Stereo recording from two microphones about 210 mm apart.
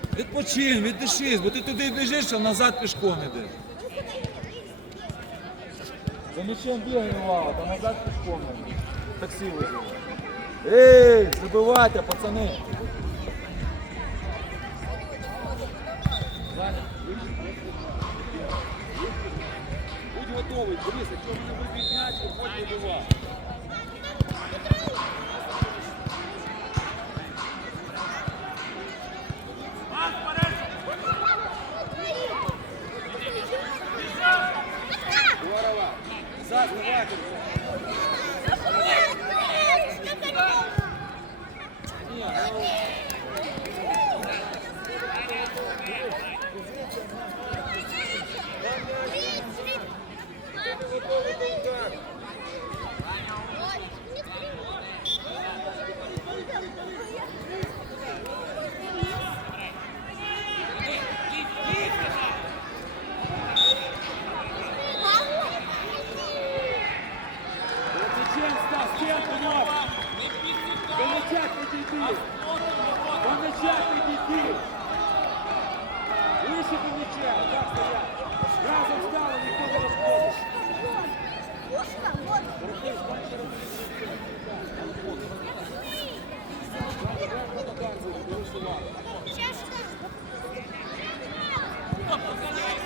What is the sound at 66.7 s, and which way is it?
Run, 55° right (ahead or behind).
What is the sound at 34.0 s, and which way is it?
Run, 10° left (ahead or behind).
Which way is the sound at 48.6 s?
45° right (ahead or behind).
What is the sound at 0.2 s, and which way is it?
Speech, 50° right (ahead or behind).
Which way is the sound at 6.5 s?
25° right (ahead or behind).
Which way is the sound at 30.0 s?
15° right (ahead or behind).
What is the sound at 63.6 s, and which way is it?
Basketball bounce, 25° left (ahead or behind).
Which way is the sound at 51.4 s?
55° right (ahead or behind).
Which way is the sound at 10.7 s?
15° right (ahead or behind).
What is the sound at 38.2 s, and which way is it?
Chatter, 45° right (ahead or behind).